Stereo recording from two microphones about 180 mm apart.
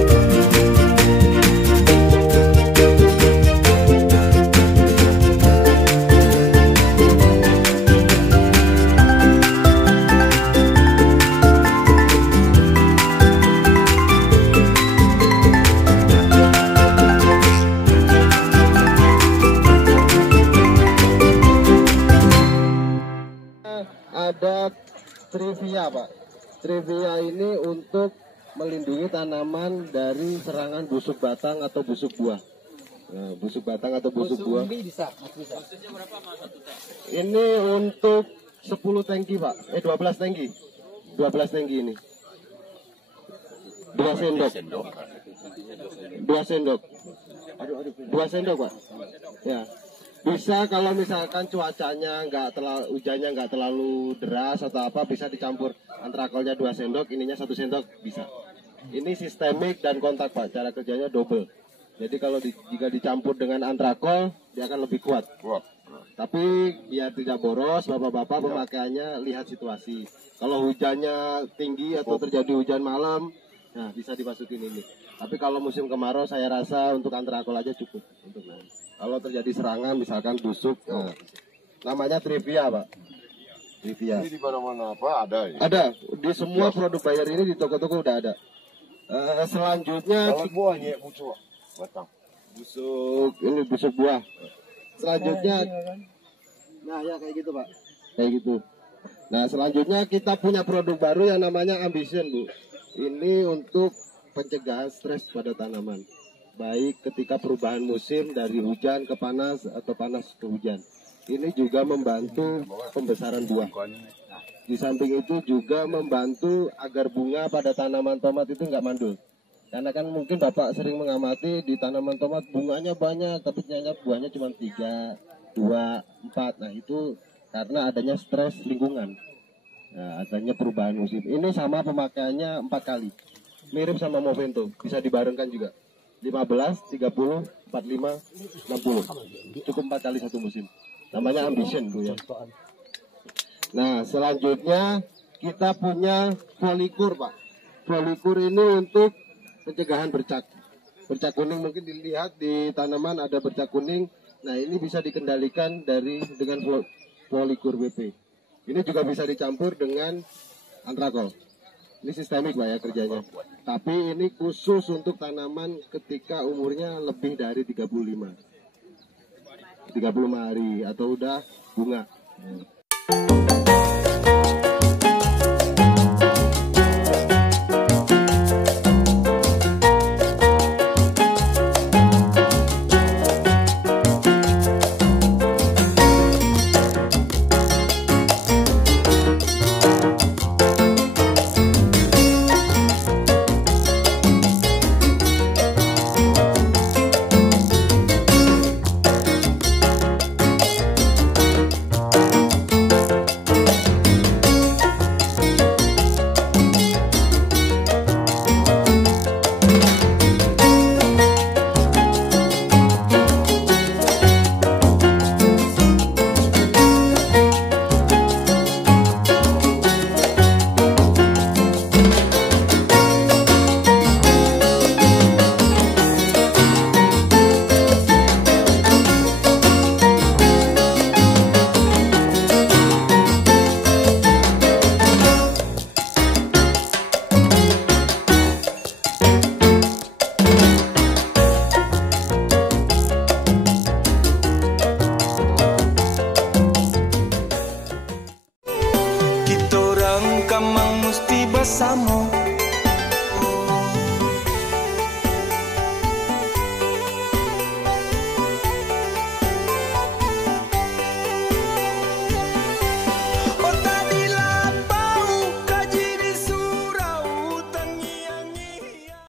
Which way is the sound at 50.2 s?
35° right (ahead or behind).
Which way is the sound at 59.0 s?
35° right (ahead or behind).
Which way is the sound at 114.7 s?
45° right (ahead or behind).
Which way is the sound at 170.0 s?
40° right (ahead or behind).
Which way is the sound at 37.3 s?
35° right (ahead or behind).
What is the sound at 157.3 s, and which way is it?
A man's voice, 35° right (ahead or behind).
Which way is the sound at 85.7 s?
35° right (ahead or behind).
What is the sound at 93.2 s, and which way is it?
Speech, 40° right (ahead or behind).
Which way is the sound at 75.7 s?
35° right (ahead or behind).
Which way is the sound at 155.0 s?
35° right (ahead or behind).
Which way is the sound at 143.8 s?
35° right (ahead or behind).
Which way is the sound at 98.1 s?
45° right (ahead or behind).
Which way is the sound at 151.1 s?
50° right (ahead or behind).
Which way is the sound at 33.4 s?
40° right (ahead or behind).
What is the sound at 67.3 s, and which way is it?
A man's voice, 35° right (ahead or behind).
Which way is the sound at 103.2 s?
45° right (ahead or behind).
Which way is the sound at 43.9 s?
35° right (ahead or behind).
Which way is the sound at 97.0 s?
35° right (ahead or behind).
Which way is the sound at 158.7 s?
40° right (ahead or behind).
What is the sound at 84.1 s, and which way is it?
A man's voice, 10° right (ahead or behind).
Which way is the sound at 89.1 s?
40° right (ahead or behind).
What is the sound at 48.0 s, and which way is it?
Speech, 35° right (ahead or behind).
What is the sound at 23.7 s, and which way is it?
Speech, 25° right (ahead or behind).